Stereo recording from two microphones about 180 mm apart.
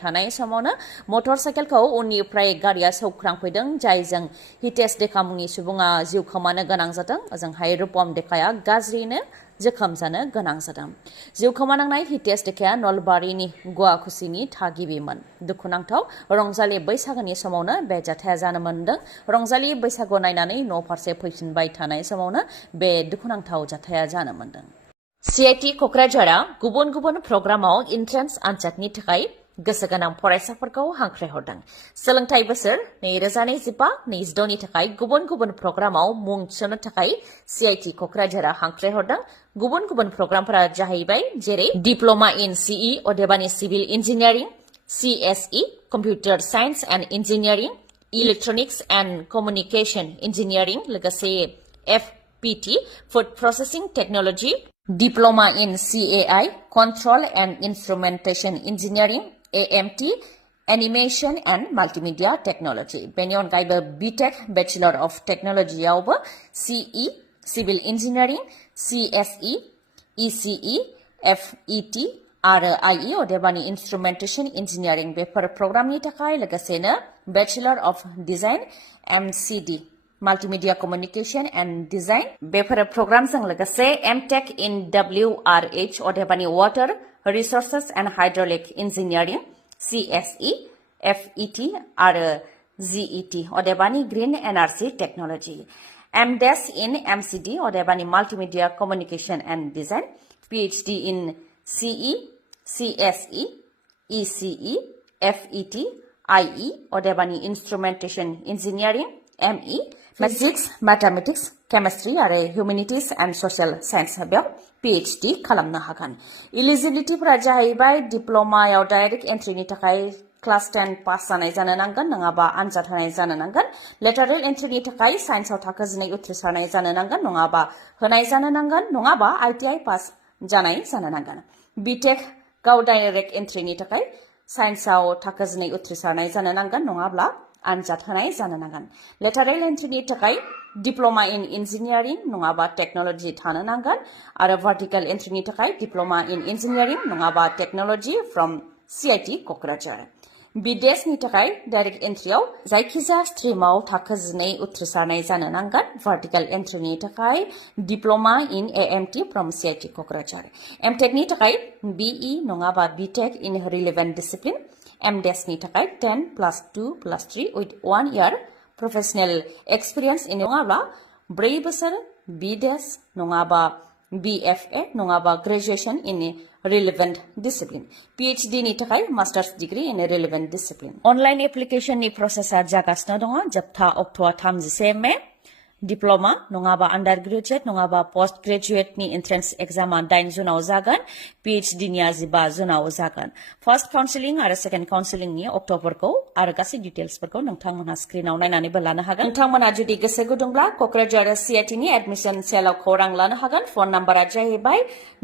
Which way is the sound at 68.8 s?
20° right (ahead or behind).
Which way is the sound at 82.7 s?
10° right (ahead or behind).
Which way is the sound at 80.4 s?
20° right (ahead or behind).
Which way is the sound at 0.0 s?
20° right (ahead or behind).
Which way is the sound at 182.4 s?
35° right (ahead or behind).